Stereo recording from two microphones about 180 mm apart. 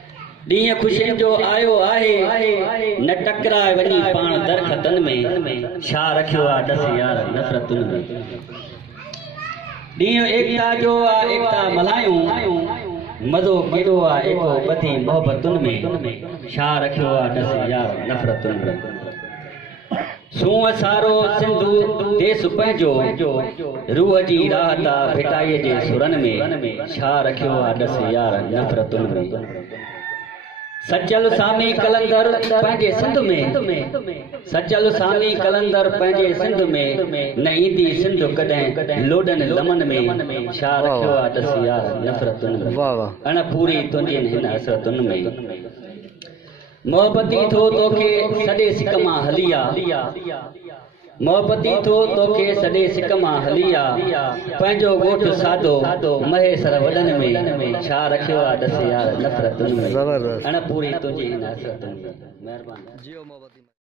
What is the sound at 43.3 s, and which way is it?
A man's voice, 55° left (ahead or behind).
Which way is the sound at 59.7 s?
15° left (ahead or behind).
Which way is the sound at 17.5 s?
30° left (ahead or behind).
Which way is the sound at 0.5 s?
90° left.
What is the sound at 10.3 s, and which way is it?
A man's voice, 30° right (ahead or behind).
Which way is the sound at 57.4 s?
55° left (ahead or behind).